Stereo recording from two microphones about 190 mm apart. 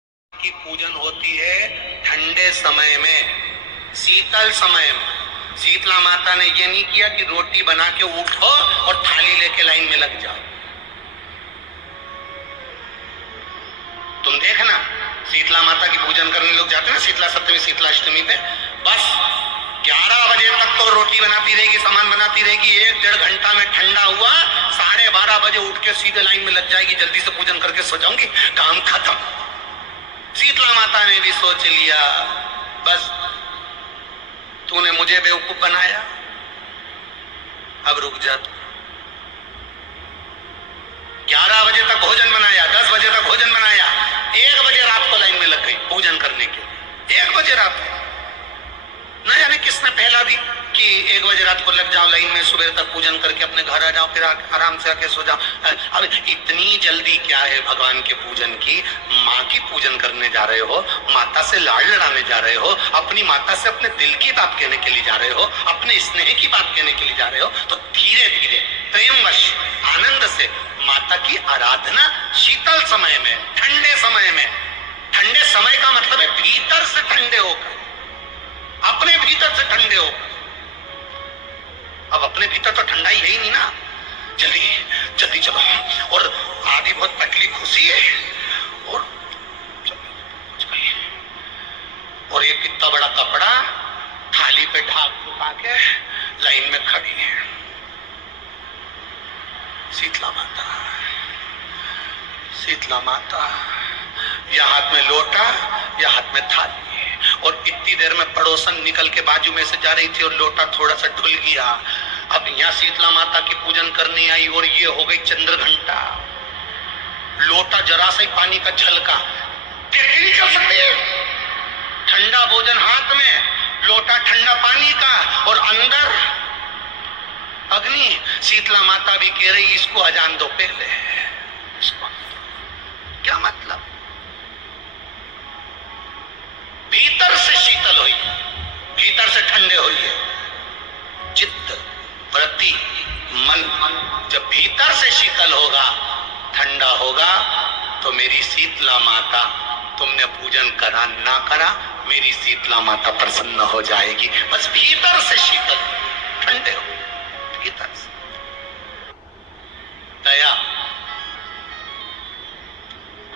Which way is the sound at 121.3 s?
65° right (ahead or behind).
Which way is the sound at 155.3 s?
70° right (ahead or behind).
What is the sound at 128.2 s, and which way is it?
A man's voice, 70° right (ahead or behind).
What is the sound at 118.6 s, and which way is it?
A man's voice, 70° right (ahead or behind).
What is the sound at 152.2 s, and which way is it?
Speech, 5° left (ahead or behind).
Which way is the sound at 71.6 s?
75° right (ahead or behind).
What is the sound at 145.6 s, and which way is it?
Speech, 75° right (ahead or behind).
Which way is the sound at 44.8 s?
Centre (ahead or behind).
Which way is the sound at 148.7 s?
70° right (ahead or behind).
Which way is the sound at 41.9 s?
Centre (ahead or behind).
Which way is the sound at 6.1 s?
70° right (ahead or behind).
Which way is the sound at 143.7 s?
65° right (ahead or behind).